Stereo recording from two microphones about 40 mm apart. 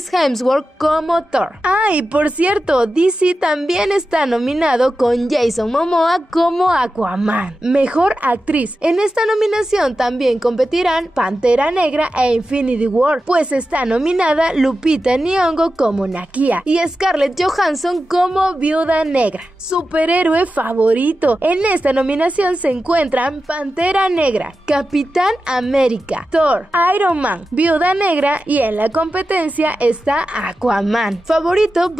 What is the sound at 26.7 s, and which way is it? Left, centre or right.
A woman's voice, right.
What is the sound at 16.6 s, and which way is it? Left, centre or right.
A woman's voice, right.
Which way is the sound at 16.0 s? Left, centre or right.
Right.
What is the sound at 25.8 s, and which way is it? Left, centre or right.
A woman's voice, right.